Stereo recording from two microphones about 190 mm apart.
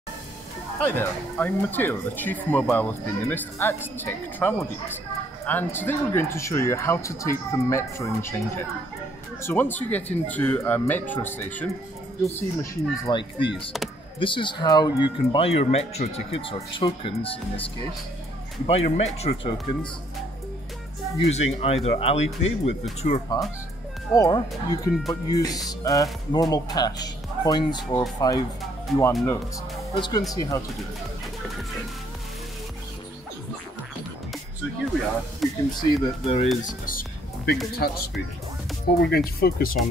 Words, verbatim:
Hi there, I'm Matteo, the Chief Mobile Opinionist at Tech Travel Geeks, and today we're going to show you how to take the metro in Shenzhen. So once you get into a metro station, you'll see machines like these. This is how you can buy your metro tickets, or tokens in this case. You buy your metro tokens using either Alipay with the Tour Pass, or you can but use uh, normal cash, coins or five yuan notes. Let's go and see how to do it. So here we are. You can see that there is a big touch screen. What we're going to focus on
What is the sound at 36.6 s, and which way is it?
Music, 45° left (ahead or behind).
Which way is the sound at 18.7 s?
35° left (ahead or behind).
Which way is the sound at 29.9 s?
25° left (ahead or behind).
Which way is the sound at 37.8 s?
55° left (ahead or behind).